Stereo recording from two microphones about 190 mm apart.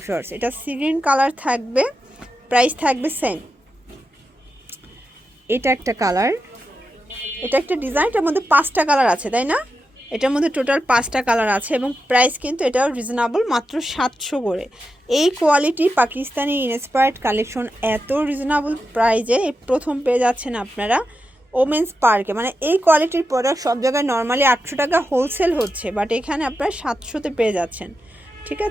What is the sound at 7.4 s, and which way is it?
A woman's voice, 10° right (ahead or behind).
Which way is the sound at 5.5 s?
15° right (ahead or behind).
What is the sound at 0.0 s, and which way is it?
A woman's voice, 10° right (ahead or behind).